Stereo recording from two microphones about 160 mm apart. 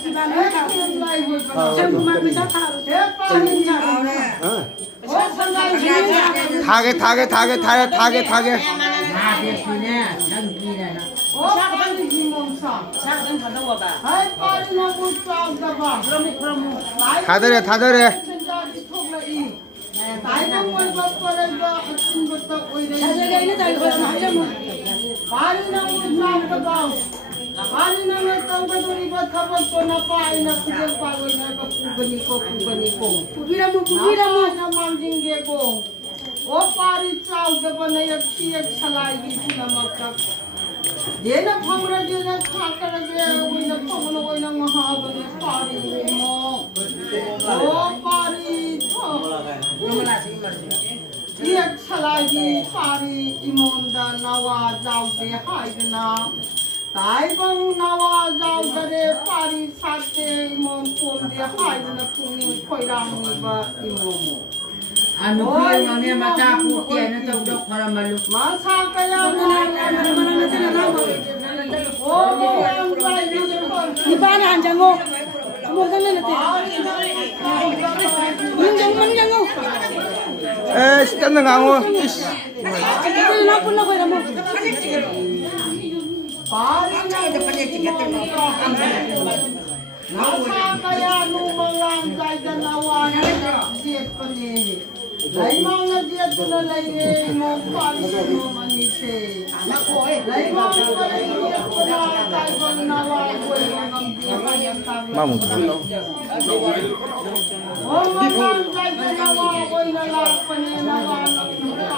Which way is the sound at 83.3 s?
25° left (ahead or behind).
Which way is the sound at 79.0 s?
40° left (ahead or behind).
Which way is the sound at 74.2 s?
40° left (ahead or behind).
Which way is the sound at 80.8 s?
15° right (ahead or behind).